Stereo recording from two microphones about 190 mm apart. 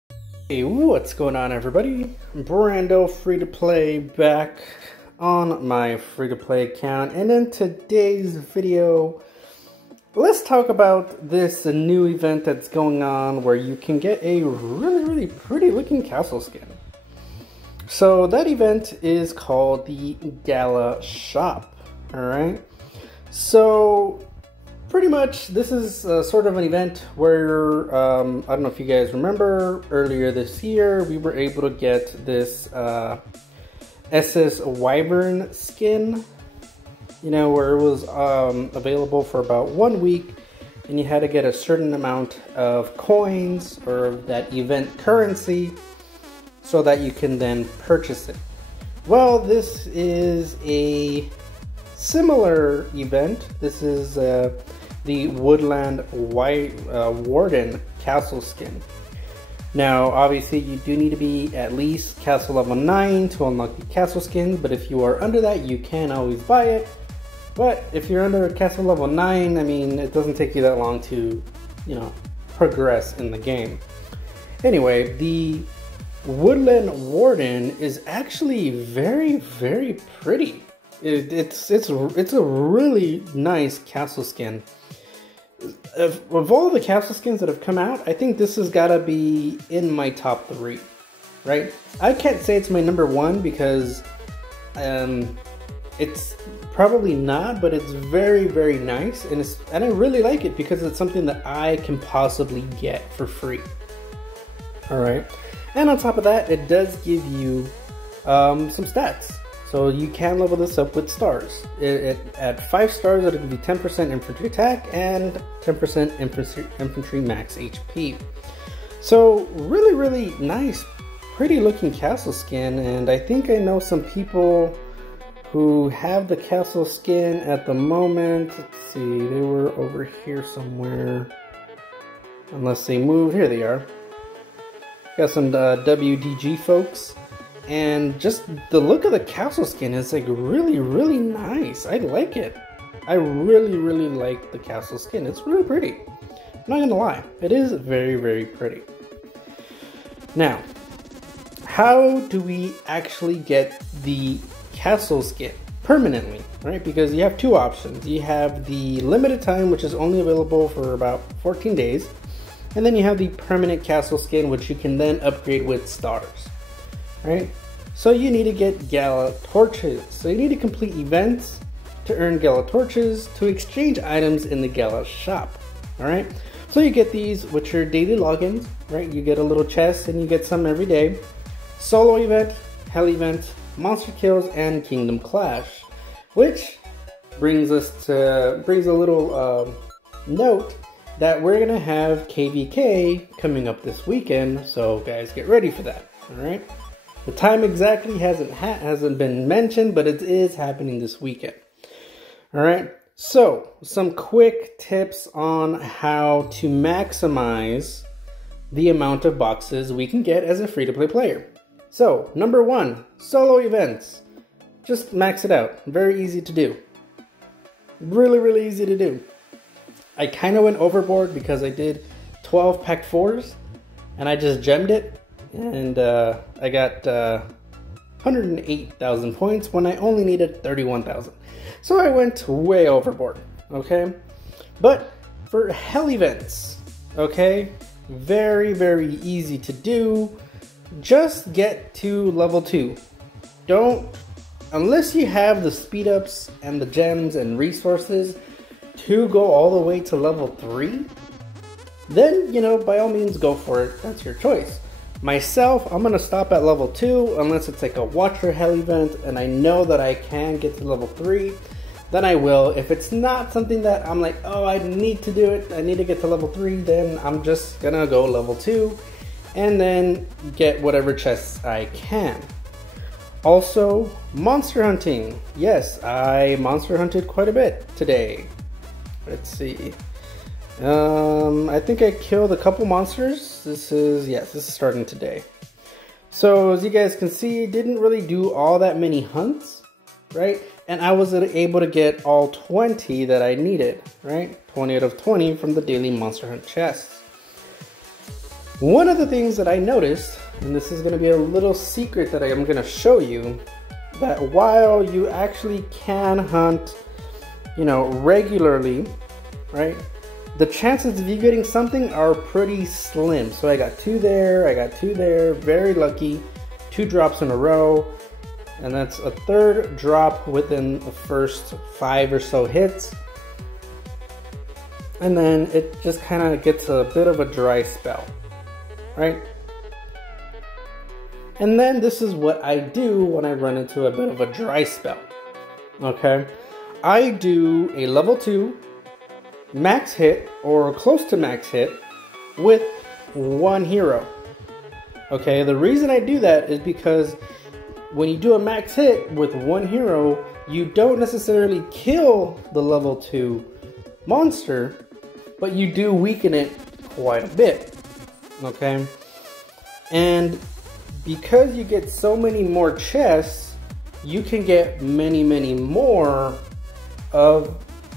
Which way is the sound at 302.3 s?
5° left (ahead or behind).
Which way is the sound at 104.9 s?
15° right (ahead or behind).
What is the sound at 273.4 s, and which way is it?
Speech, 5° left (ahead or behind).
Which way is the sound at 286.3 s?
5° right (ahead or behind).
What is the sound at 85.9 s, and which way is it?
Speech, centre (ahead or behind).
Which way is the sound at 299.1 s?
Centre (ahead or behind).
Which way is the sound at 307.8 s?
Centre (ahead or behind).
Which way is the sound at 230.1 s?
Centre (ahead or behind).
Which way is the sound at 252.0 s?
Centre (ahead or behind).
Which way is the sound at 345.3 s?
Centre (ahead or behind).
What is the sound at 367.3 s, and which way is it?
Speech, 10° right (ahead or behind).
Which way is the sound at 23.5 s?
Centre (ahead or behind).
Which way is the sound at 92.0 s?
Centre (ahead or behind).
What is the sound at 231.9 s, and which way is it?
Speech, 5° right (ahead or behind).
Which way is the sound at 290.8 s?
Centre (ahead or behind).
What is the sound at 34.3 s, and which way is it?
Speech, 5° right (ahead or behind).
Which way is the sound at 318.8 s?
5° right (ahead or behind).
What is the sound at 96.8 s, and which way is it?
Speech, centre (ahead or behind).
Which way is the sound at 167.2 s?
5° right (ahead or behind).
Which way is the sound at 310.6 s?
10° right (ahead or behind).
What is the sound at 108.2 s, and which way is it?
Speech, 10° right (ahead or behind).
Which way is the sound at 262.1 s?
Centre (ahead or behind).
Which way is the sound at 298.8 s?
Centre (ahead or behind).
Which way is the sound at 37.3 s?
5° right (ahead or behind).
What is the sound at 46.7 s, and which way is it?
Speech, centre (ahead or behind).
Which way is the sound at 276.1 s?
10° right (ahead or behind).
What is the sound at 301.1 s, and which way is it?
Speech, 20° left (ahead or behind).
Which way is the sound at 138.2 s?
5° right (ahead or behind).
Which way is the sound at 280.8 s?
Centre (ahead or behind).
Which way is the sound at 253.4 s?
5° left (ahead or behind).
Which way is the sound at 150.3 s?
5° right (ahead or behind).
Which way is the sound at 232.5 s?
5° left (ahead or behind).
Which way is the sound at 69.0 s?
5° left (ahead or behind).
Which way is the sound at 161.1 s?
5° right (ahead or behind).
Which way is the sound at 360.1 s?
Centre (ahead or behind).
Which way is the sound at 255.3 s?
Centre (ahead or behind).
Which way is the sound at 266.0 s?
Centre (ahead or behind).